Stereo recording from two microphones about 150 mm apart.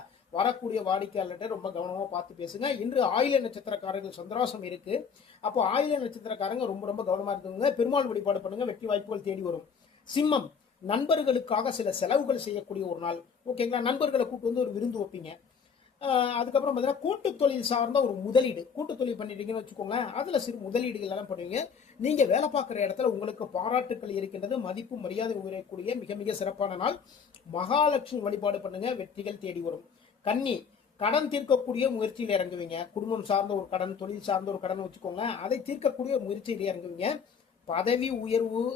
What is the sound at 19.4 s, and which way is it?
Speech, 35° left (ahead or behind).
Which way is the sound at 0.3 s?
35° left (ahead or behind).